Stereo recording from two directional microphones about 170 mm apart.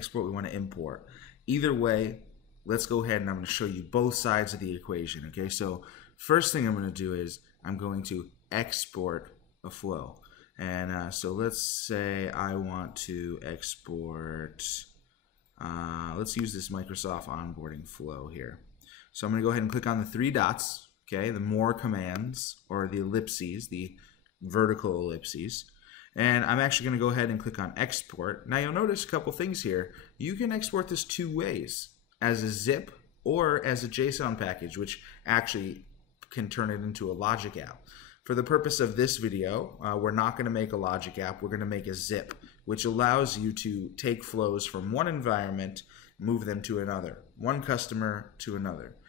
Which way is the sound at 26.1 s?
25° left (ahead or behind).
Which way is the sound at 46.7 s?
30° left (ahead or behind).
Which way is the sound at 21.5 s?
35° left (ahead or behind).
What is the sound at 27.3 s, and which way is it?
Speech, 40° left (ahead or behind).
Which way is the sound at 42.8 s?
25° left (ahead or behind).